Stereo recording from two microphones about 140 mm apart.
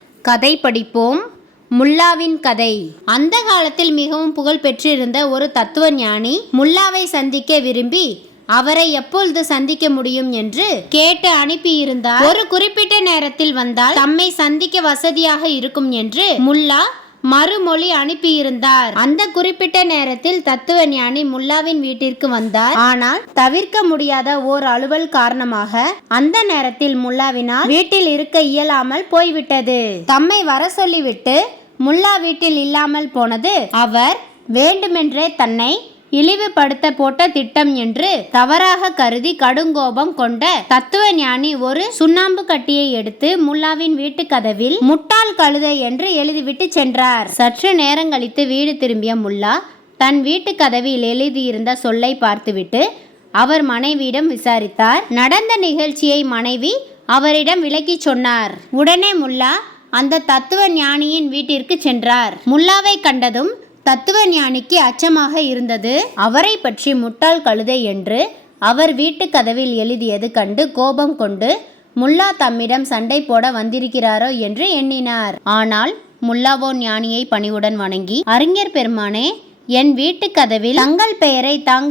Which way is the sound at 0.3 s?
20° left (ahead or behind).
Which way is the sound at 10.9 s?
35° left (ahead or behind).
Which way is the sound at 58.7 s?
10° right (ahead or behind).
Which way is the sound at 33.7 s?
45° left (ahead or behind).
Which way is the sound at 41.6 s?
5° left (ahead or behind).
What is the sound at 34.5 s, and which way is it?
A woman's voice, 20° left (ahead or behind).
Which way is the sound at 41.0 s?
5° left (ahead or behind).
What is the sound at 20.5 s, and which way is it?
A woman's voice, 35° left (ahead or behind).